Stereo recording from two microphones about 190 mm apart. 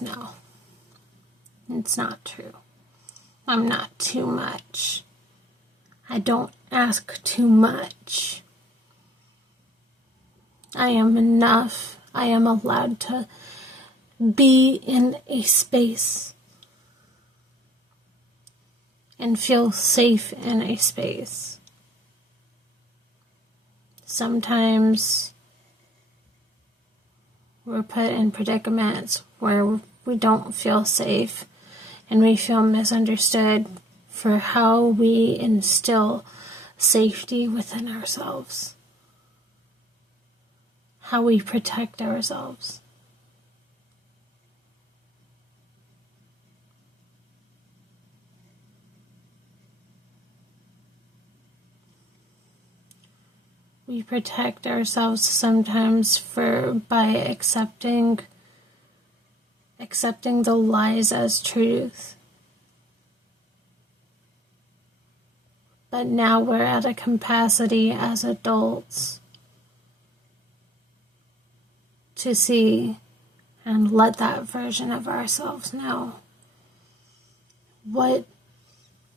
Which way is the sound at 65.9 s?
15° right (ahead or behind).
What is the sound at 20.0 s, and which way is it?
Speech, 15° right (ahead or behind).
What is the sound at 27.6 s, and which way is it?
Speech, 15° right (ahead or behind).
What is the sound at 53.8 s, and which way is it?
A woman's voice, 15° right (ahead or behind).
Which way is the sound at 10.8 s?
15° right (ahead or behind).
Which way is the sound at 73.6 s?
15° right (ahead or behind).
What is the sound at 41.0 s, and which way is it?
A woman's voice, 15° right (ahead or behind).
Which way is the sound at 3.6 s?
15° right (ahead or behind).